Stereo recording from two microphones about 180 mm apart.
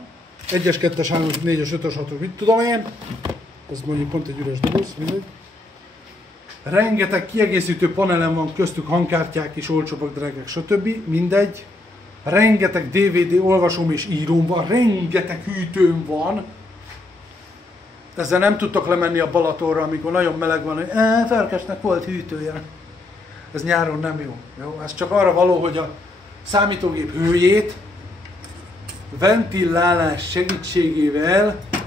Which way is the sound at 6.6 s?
15° right (ahead or behind).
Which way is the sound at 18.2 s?
5° right (ahead or behind).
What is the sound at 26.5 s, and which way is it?
Speech, 20° right (ahead or behind).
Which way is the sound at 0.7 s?
20° right (ahead or behind).